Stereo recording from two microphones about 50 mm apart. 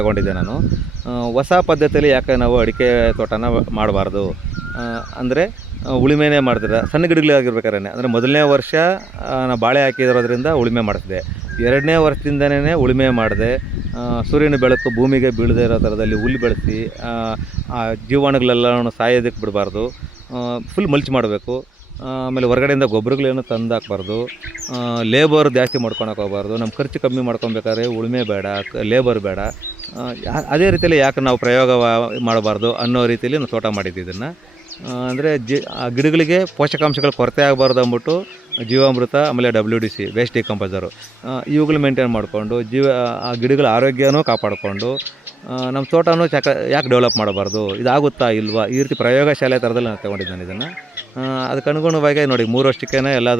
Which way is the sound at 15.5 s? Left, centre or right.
Right.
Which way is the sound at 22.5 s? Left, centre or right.
Right.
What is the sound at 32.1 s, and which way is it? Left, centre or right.
Speech, right.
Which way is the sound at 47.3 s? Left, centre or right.
Right.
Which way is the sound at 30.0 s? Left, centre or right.
Right.